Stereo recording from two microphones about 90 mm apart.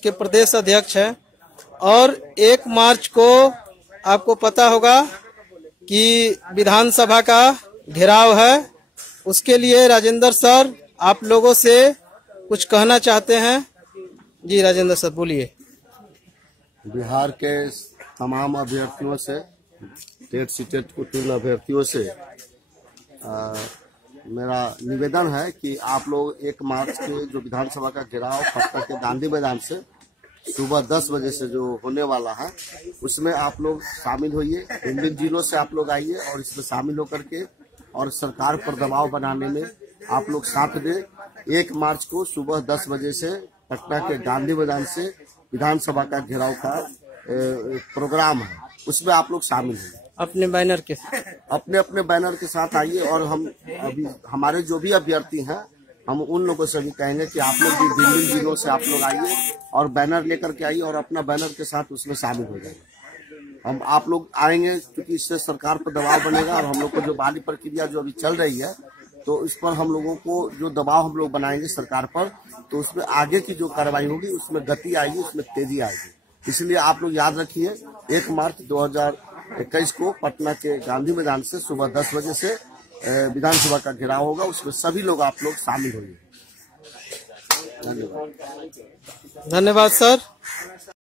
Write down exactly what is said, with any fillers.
के प्रदेश अध्यक्ष हैं और एक मार्च को आपको पता होगा कि विधानसभा का घेराव है। उसके लिए राजेंद्र सर आप लोगों से कुछ कहना चाहते हैं। जी राजेंद्र सर बोलिए। बिहार के तमाम अभ्यर्थियों से, टेट सीटेट उत्तीर्ण अभ्यर्थियों से आ, मेरा निवेदन है कि आप लोग एक मार्च के जो विधानसभा का घेराव पटना के गांधी मैदान से सुबह दस बजे से जो होने वाला है उसमें आप लोग शामिल होइए। विभिन्न जिलों से आप लोग आइए और इसमें शामिल होकर के और सरकार पर दबाव बनाने में आप लोग साथ दें। एक मार्च को सुबह दस बजे से पटना के गांधी मैदान से विधानसभा का घेराव का प्रोग्राम है, उसमें आप लोग शामिल हैं। अपने बैनर के अपने अपने बैनर के साथ आइए और हम अभी हमारे जो भी अभ्यर्थी हैं हम उन लोगों से भी कहेंगे कि आप लोग भी विभिन्न जिलों से आप लोग आइए और बैनर लेकर के आइए और अपना बैनर के साथ उसमें शामिल हो जाएंगे। हम आप लोग आएंगे क्योंकि इससे सरकार पर दबाव बनेगा और हम लोग को जो बहाली प्रक्रिया जो अभी चल रही है तो इस पर हम लोगों को जो दबाव हम लोग बनाएंगे सरकार पर तो उसमें आगे की जो कार्रवाई होगी उसमें गति आएगी, उसमें तेजी आएगी। इसलिए आप लोग याद रखिए एक मार्च दो हजार इक्कीस को पटना के गांधी मैदान से सुबह दस बजे से विधानसभा का घेराव होगा, उसमें सभी लोग आप लोग शामिल होंगे। धन्यवाद धन्यवाद सर।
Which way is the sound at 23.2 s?
25° right (ahead or behind).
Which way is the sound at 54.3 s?
35° right (ahead or behind).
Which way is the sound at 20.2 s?
80° right.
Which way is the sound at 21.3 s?
50° right (ahead or behind).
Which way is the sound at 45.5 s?
35° right (ahead or behind).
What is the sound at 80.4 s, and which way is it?
Speech, 35° right (ahead or behind).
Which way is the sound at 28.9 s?
40° right (ahead or behind).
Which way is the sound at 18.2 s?
40° right (ahead or behind).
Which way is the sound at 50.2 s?
20° right (ahead or behind).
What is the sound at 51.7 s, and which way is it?
A man's voice, 35° right (ahead or behind).